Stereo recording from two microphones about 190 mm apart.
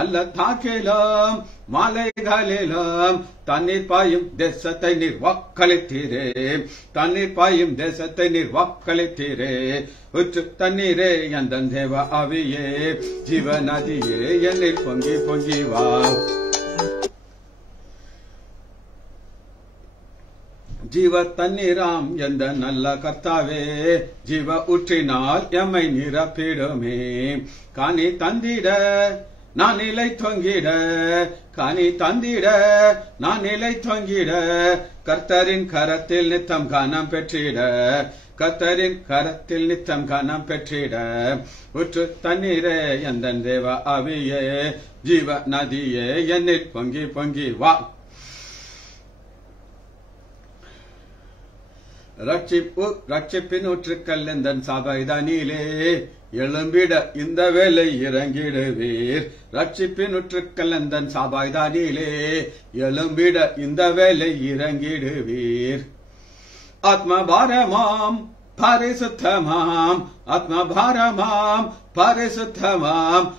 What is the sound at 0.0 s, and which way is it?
A man's voice, centre (ahead or behind).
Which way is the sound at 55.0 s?
5° left (ahead or behind).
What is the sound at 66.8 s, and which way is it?
A man's voice, centre (ahead or behind).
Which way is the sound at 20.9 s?
5° left (ahead or behind).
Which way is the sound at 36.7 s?
5° left (ahead or behind).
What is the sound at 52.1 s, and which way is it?
A man's voice, centre (ahead or behind).